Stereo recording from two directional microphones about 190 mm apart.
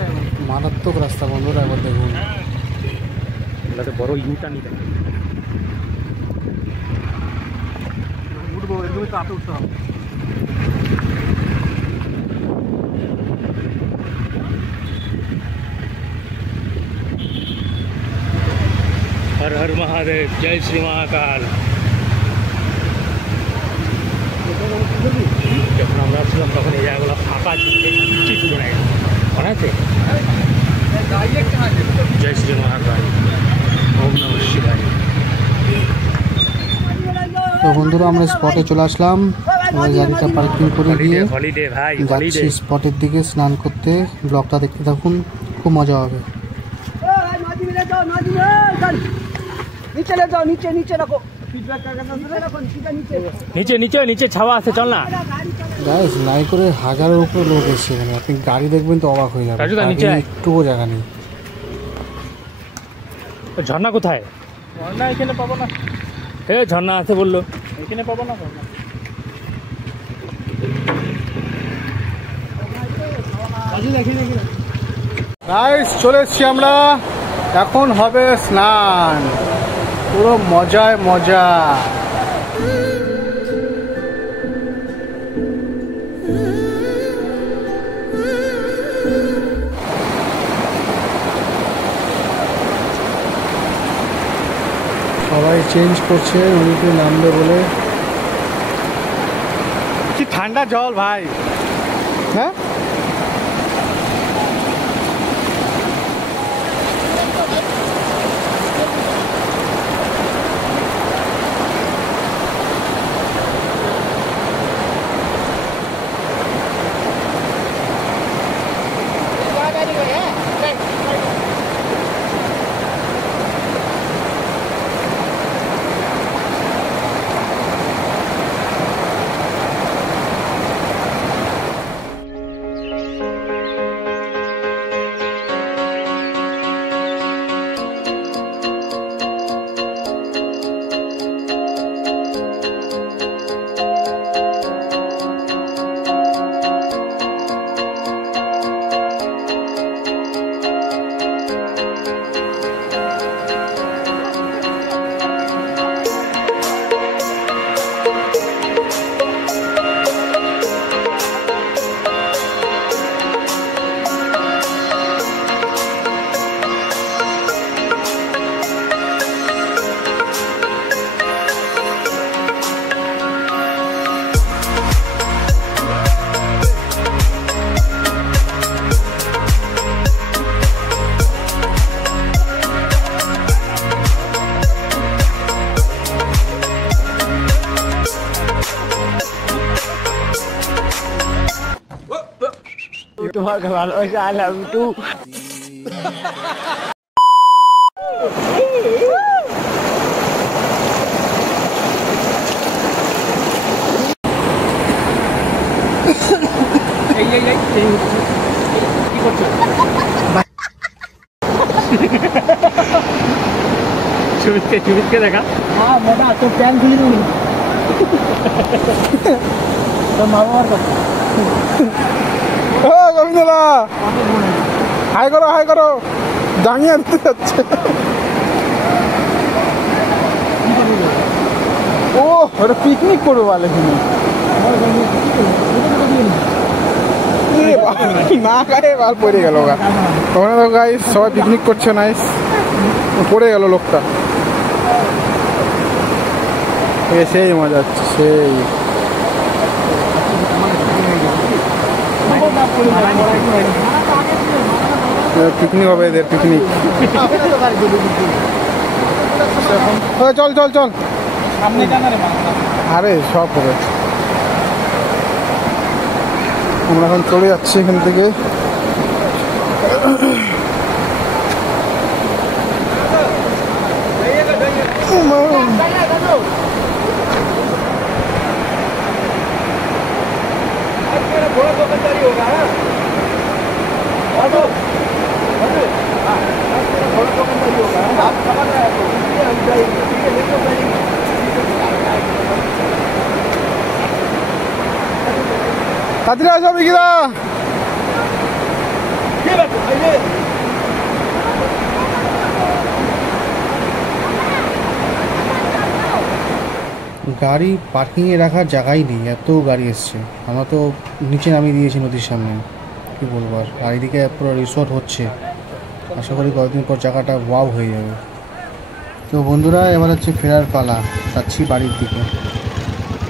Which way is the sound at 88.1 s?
Centre (ahead or behind).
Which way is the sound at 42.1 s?
30° right (ahead or behind).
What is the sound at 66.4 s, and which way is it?
Speech, 20° left (ahead or behind).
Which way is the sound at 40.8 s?
25° right (ahead or behind).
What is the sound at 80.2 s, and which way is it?
Speech, 10° left (ahead or behind).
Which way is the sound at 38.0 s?
30° right (ahead or behind).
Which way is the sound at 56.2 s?
35° right (ahead or behind).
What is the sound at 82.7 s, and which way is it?
Music, centre (ahead or behind).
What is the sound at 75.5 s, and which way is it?
Speech, 5° left (ahead or behind).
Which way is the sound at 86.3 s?
Centre (ahead or behind).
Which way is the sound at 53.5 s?
15° left (ahead or behind).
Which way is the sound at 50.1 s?
10° right (ahead or behind).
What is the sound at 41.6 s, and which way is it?
Speech, 15° right (ahead or behind).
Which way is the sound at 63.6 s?
20° left (ahead or behind).